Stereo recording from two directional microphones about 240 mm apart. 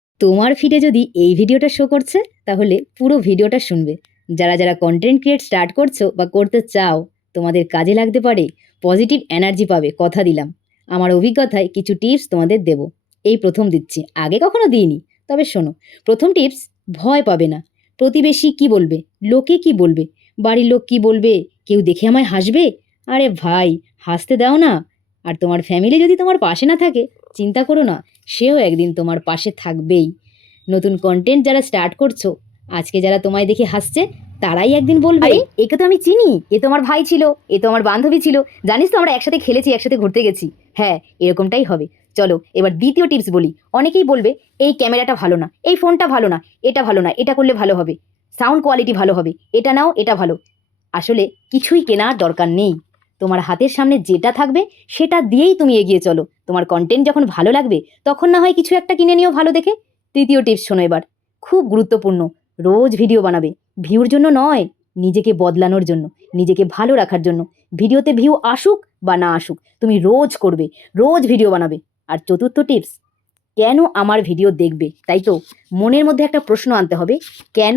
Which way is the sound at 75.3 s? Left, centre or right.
Left.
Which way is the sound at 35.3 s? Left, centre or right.
Centre.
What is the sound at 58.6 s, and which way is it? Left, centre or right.
Speech, centre.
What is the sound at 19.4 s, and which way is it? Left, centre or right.
Speech, left.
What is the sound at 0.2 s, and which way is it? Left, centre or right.
Speech, left.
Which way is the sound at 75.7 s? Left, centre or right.
Centre.